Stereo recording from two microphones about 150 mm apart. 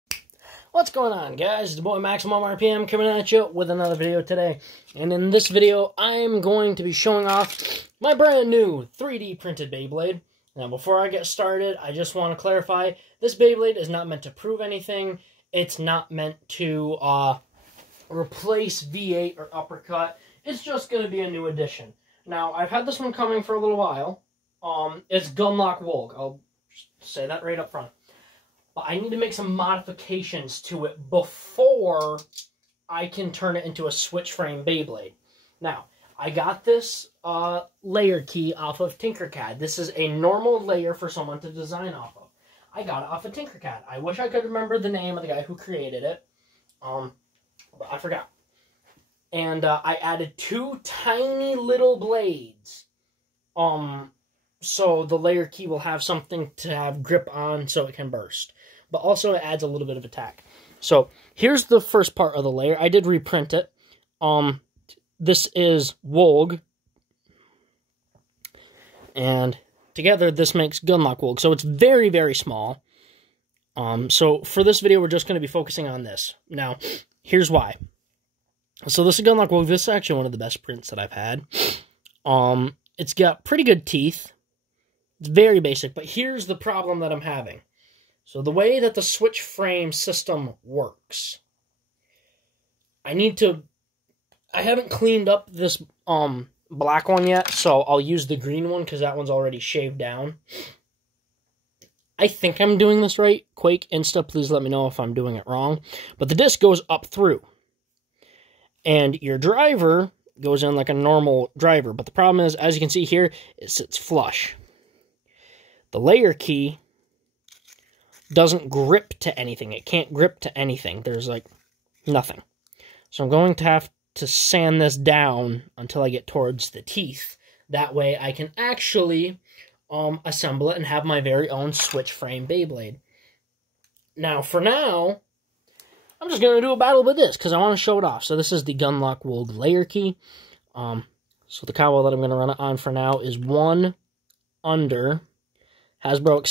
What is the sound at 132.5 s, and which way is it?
Speech, 80° right.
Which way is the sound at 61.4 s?
15° right (ahead or behind).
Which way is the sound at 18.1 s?
30° right (ahead or behind).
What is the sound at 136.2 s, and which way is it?
Speech, 10° right (ahead or behind).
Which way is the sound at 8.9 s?
50° right (ahead or behind).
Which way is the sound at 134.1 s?
65° right (ahead or behind).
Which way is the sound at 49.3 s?
25° right (ahead or behind).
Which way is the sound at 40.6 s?
35° right (ahead or behind).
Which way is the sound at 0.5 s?
20° right (ahead or behind).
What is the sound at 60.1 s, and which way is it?
Speech, 25° right (ahead or behind).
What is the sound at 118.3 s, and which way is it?
Speech, 45° right (ahead or behind).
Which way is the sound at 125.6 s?
45° right (ahead or behind).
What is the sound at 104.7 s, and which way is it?
Speech, 40° right (ahead or behind).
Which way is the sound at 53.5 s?
45° right (ahead or behind).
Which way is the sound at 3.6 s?
25° right (ahead or behind).